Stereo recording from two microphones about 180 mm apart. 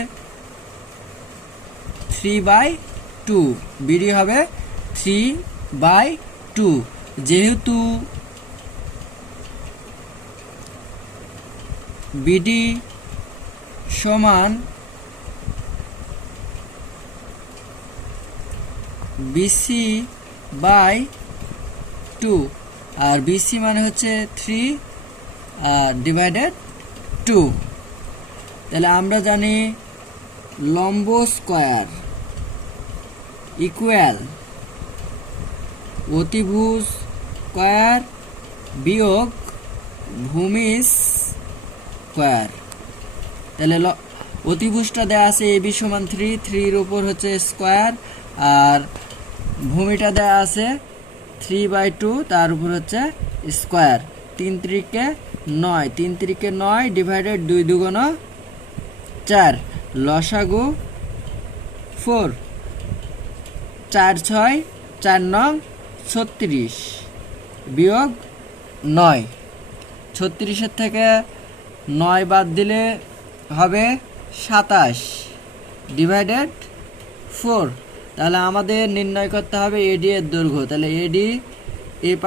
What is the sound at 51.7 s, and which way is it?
Speech, 20° right (ahead or behind).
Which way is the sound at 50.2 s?
25° right (ahead or behind).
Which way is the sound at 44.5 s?
60° left (ahead or behind).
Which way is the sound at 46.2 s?
Centre (ahead or behind).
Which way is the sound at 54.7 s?
20° right (ahead or behind).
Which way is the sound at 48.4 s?
30° left (ahead or behind).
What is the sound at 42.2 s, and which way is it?
Speech, 35° left (ahead or behind).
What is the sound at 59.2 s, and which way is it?
Speech, 25° right (ahead or behind).